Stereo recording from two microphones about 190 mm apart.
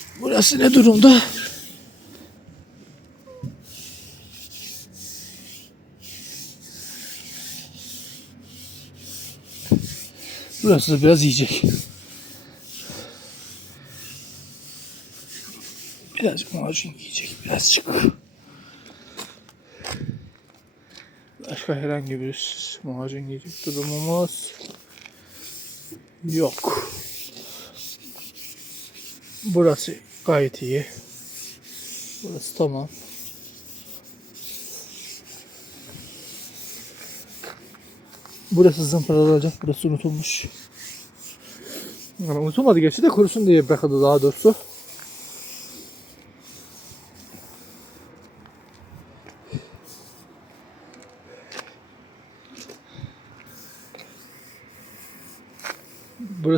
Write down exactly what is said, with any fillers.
Burası ne durumda? Burası da biraz yiyecek. Birazcık macun yiyecek, birazcık. Başka herhangi bir macun yiyecek durumumuz yok. Burası gayet iyi. Burası tamam. Burası zımparalanacak, burası unutulmuş. Yani unutulmadı, geçti de kurusun diye bırakıldı daha doğrusu. Burası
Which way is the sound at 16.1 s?
40° left (ahead or behind).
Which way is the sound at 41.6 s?
10° left (ahead or behind).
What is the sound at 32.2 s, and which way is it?
Speech, 30° left (ahead or behind).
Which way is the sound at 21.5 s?
10° left (ahead or behind).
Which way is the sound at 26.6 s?
15° left (ahead or behind).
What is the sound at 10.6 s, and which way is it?
Speech, 30° left (ahead or behind).